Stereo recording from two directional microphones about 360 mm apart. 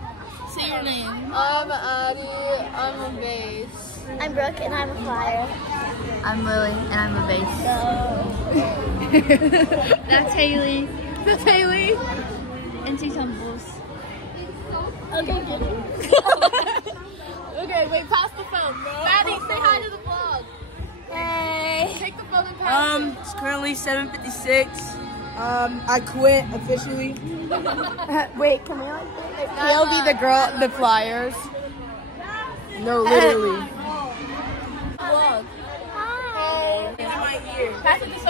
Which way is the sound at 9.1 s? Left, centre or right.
Left.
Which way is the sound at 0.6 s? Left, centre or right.
Centre.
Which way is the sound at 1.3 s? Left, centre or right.
Centre.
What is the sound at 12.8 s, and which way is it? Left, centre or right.
A woman's voice, centre.